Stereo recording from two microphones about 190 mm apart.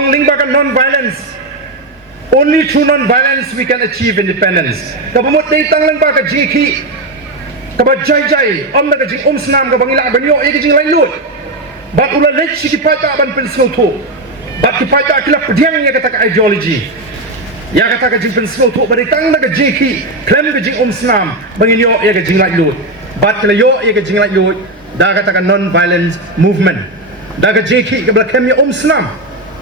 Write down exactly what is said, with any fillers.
Lingbaga non-violence. Only through non-violence we can achieve independence. Kabamut day tang langbaga jiki. Kabat jai jai. Om naga jing umsnam kabangila banyo egi jing lain lut. But ula lech si kipata ban pensil tu. But kipata akila pediang yang kata ideology. Ya kata jing pensil tu. But tang naga jiki. Klem ke jing umsnam banginyo egi jing lain lut. But kelayo egi jing lain lut. Da kata non-violence movement. Da ke jiki kabla klem ya umsnam.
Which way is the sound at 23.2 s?
70° right (ahead or behind).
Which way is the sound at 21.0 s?
50° right (ahead or behind).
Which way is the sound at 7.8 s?
50° right (ahead or behind).